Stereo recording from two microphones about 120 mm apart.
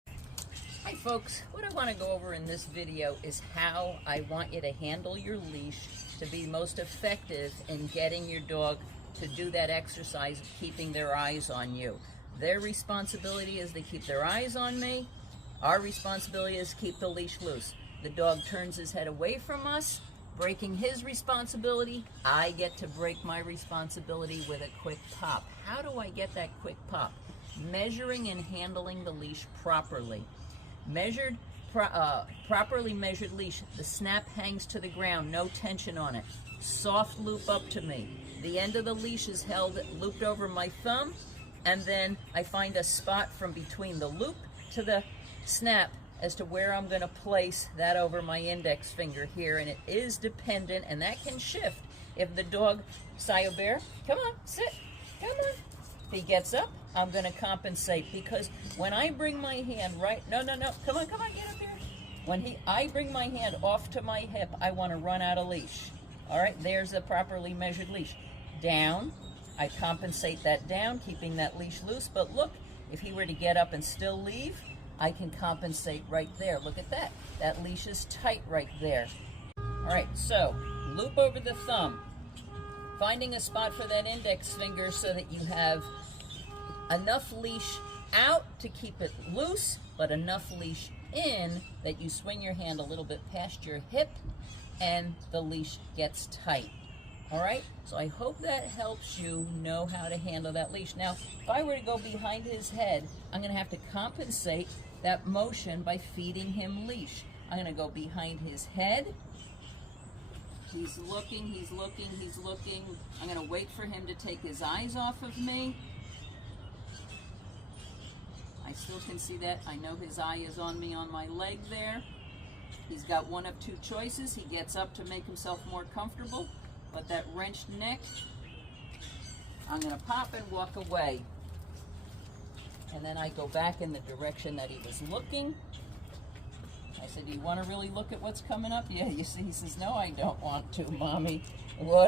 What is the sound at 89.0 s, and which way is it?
A woman's voice, 40° right (ahead or behind).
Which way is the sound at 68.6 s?
25° right (ahead or behind).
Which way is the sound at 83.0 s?
35° right (ahead or behind).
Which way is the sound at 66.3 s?
25° right (ahead or behind).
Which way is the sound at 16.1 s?
25° right (ahead or behind).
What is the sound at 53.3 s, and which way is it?
Speech, 30° right (ahead or behind).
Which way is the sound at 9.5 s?
30° right (ahead or behind).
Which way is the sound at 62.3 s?
30° right (ahead or behind).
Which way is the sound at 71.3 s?
25° right (ahead or behind).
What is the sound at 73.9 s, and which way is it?
A woman's voice, 25° right (ahead or behind).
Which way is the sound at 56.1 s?
30° right (ahead or behind).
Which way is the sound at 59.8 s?
75° left (ahead or behind).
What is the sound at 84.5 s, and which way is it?
Speech, 35° right (ahead or behind).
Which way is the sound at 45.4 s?
25° right (ahead or behind).